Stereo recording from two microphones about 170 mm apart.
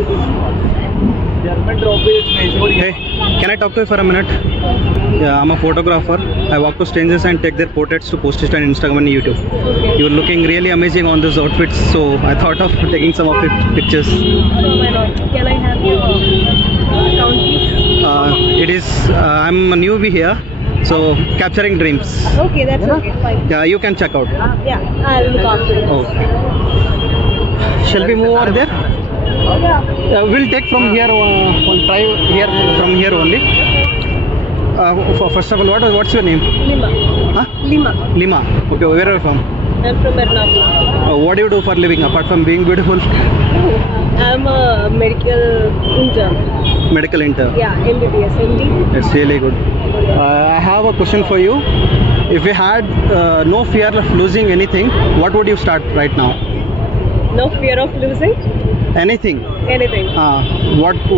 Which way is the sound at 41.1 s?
90° right.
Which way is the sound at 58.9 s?
90° right.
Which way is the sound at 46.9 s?
90° right.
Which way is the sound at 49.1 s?
90° right.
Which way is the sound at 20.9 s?
90° right.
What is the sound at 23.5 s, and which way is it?
Speech, 90° right.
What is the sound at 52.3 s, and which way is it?
Speech, 90° right.